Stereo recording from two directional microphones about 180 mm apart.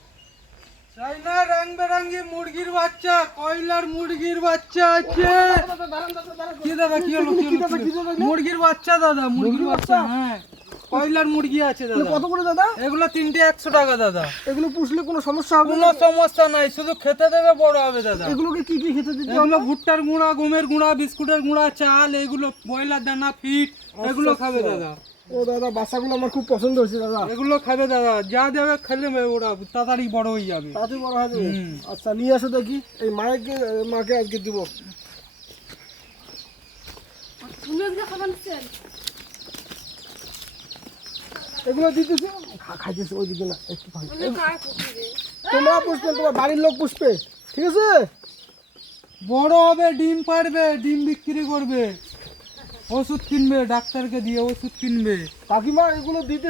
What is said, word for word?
চাইনা রং বেরঙ্গি মুরগির বাচ্চা, কয়লার মুরগির বাচ্চা আছে। কি দাদা কি হলো? মুরগির বাচ্চা দাদা, মুরগির বাচ্চা। হ্যাঁ কয়লার মুরগি আছে দাদা। কত করে দাদা? এগুলো তিনটে একশো টাকা দাদা। এগুলো পুষলে কোনো সমস্যা হবে? কোনো সমস্যা নাই, শুধু খেতে দেবে বড় হবে দাদা। এগুলোকে কি কি খেতে দিতে হবে? এগুলো ভুট্টার গুঁড়া, গমের গুঁড়া, বিস্কুটের গুঁড়া, চাল, এগুলো ব্রয়লার দানা, ফিট, এগুলো খাবে দাদা। ও দাদা বাচ্চাগুলো আমার খুব পছন্দ হয়েছে দাদা। এগুলো খাবে দাদা, যা দেবে খেলে ওরা তাড়াতাড়ি বড় হয়ে যাবে। তাড়াতাড়ি বড় হবে। আচ্ছা নিয়ে আসো দেখি। এই মাকে মাকে আজকে দিব। তুমি আজকে খাবার নিচ্ছেন? এগুলো দিতেছি খাইতেছি ওইদিকে না একটু তোমরা পুষবে, তোমার বাড়ির লোক পুষবে, ঠিক আছে? বড় হবে, ডিম পারবে, ডিম বিক্রি করবে, ওষুধ কিনবে, ডাক্তারকে দিয়ে ওষুধ কিনবে। কাকিমা এগুলো দিতে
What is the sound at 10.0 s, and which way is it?
Speech, 30° left (ahead or behind).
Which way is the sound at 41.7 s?
65° left (ahead or behind).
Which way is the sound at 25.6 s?
10° left (ahead or behind).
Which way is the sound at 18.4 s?
10° left (ahead or behind).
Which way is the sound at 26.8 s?
25° left (ahead or behind).